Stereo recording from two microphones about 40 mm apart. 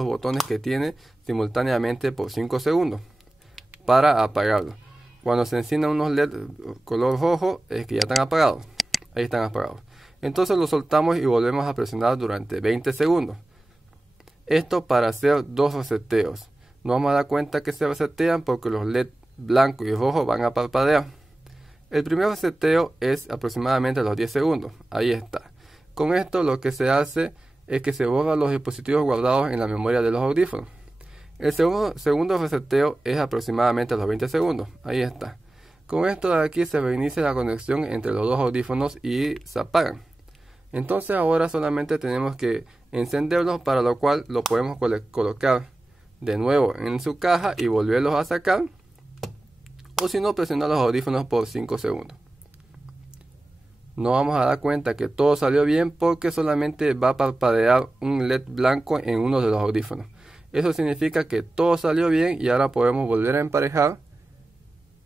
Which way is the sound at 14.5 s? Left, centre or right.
Centre.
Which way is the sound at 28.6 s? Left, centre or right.
Centre.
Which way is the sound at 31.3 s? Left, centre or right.
Centre.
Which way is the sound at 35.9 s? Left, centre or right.
Right.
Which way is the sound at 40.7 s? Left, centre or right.
Right.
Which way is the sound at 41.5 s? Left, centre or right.
Centre.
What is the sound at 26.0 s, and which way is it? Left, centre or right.
Speech, centre.